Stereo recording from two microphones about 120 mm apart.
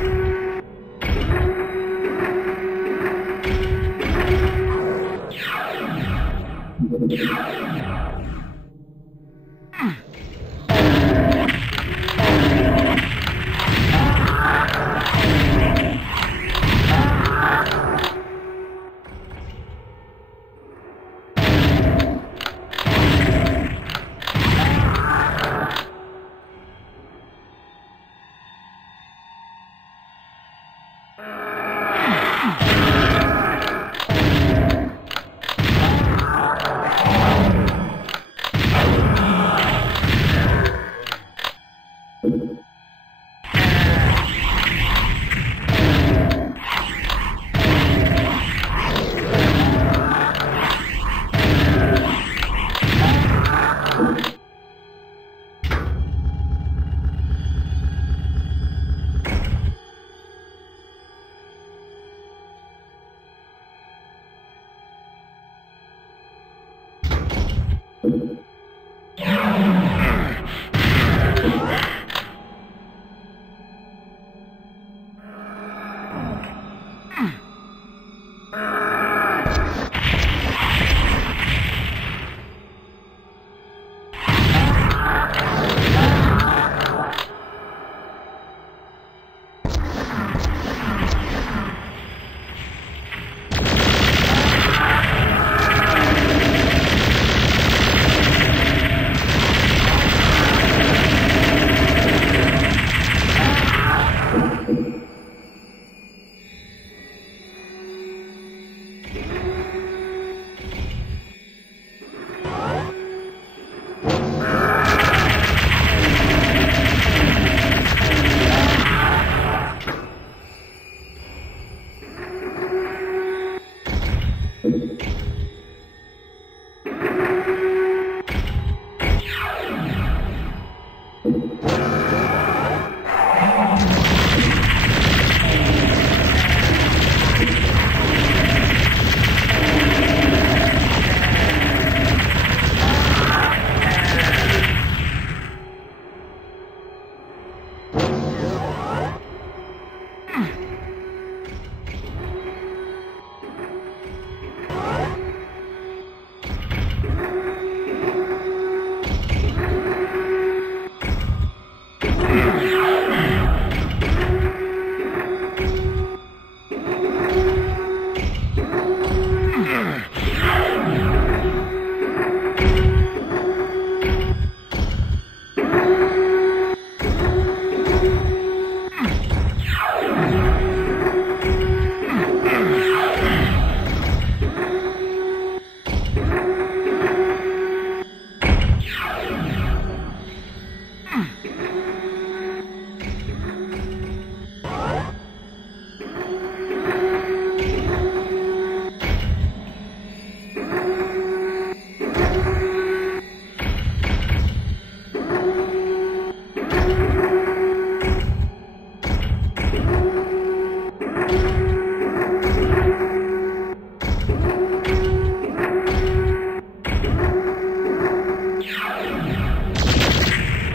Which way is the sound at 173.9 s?
15° left (ahead or behind).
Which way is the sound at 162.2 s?
Centre (ahead or behind).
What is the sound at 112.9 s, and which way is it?
Music, 15° left (ahead or behind).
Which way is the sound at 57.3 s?
15° left (ahead or behind).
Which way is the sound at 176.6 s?
20° left (ahead or behind).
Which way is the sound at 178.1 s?
50° left (ahead or behind).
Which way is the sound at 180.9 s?
20° left (ahead or behind).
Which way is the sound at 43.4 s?
Centre (ahead or behind).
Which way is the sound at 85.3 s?
Centre (ahead or behind).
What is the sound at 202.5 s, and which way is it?
Music, 15° right (ahead or behind).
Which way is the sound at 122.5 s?
20° left (ahead or behind).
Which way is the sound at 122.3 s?
15° left (ahead or behind).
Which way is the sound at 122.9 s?
15° right (ahead or behind).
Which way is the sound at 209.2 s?
15° left (ahead or behind).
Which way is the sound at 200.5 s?
20° right (ahead or behind).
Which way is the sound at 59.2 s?
20° right (ahead or behind).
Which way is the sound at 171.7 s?
15° left (ahead or behind).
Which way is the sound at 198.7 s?
40° right (ahead or behind).